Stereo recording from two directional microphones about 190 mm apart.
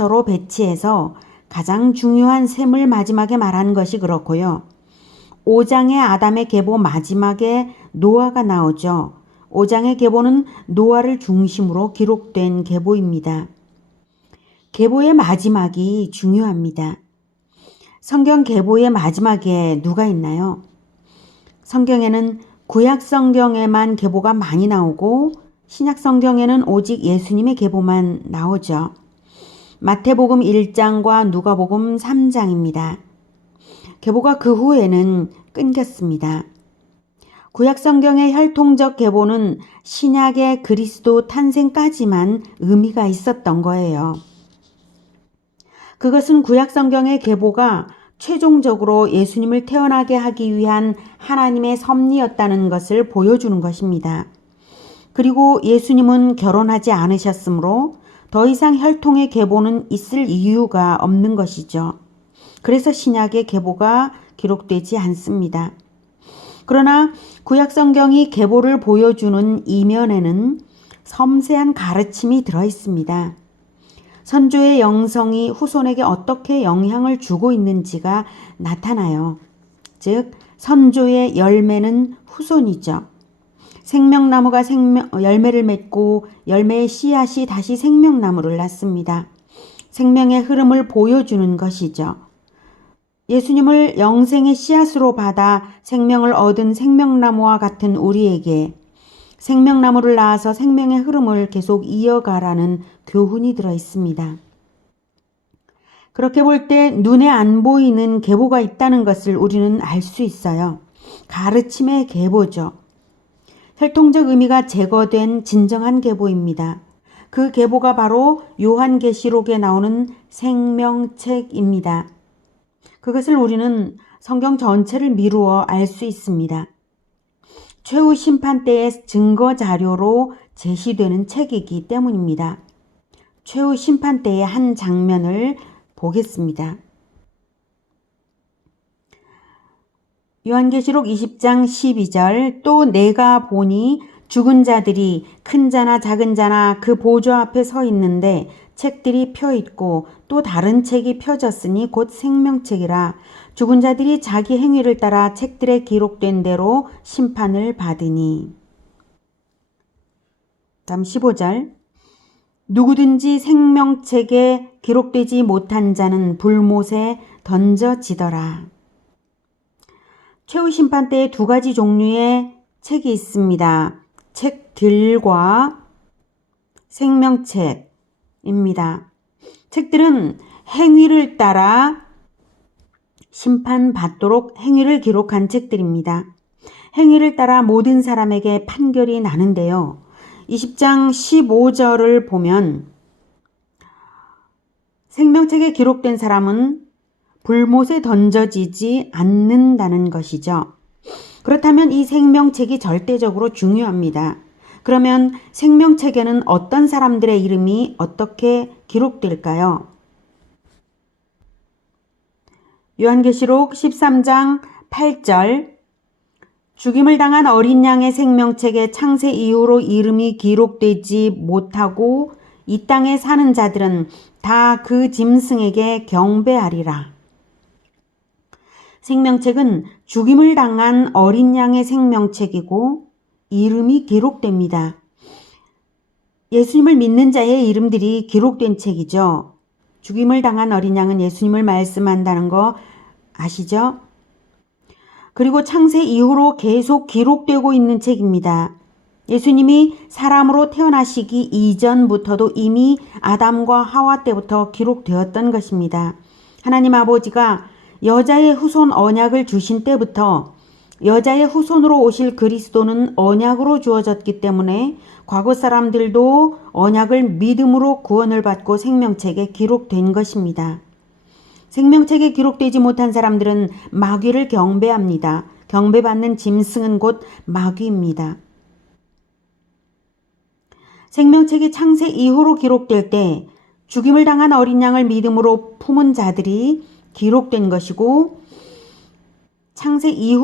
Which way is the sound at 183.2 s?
30° left (ahead or behind).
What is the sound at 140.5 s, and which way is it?
Speech, 30° left (ahead or behind).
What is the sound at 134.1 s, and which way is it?
Speech, 35° left (ahead or behind).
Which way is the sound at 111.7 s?
40° left (ahead or behind).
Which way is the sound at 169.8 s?
30° left (ahead or behind).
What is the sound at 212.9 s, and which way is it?
A woman's voice, 30° left (ahead or behind).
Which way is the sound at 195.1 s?
30° left (ahead or behind).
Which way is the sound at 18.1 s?
35° left (ahead or behind).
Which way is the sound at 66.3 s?
30° left (ahead or behind).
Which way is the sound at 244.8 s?
35° left (ahead or behind).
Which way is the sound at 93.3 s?
35° left (ahead or behind).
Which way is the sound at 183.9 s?
30° left (ahead or behind).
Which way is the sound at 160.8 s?
30° left (ahead or behind).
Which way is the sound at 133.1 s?
30° left (ahead or behind).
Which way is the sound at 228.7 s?
35° left (ahead or behind).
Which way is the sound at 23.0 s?
35° left (ahead or behind).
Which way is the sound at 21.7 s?
35° left (ahead or behind).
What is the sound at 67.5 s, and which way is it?
A woman's voice, 40° left (ahead or behind).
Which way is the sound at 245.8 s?
30° left (ahead or behind).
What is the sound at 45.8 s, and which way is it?
Speech, 35° left (ahead or behind).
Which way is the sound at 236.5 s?
35° left (ahead or behind).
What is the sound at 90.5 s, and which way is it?
Speech, 35° left (ahead or behind).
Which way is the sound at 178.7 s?
30° left (ahead or behind).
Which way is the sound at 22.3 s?
35° left (ahead or behind).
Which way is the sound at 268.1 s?
35° left (ahead or behind).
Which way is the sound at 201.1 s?
30° left (ahead or behind).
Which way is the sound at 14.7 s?
35° left (ahead or behind).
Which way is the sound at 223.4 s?
30° left (ahead or behind).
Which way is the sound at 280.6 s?
35° left (ahead or behind).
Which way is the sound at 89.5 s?
35° left (ahead or behind).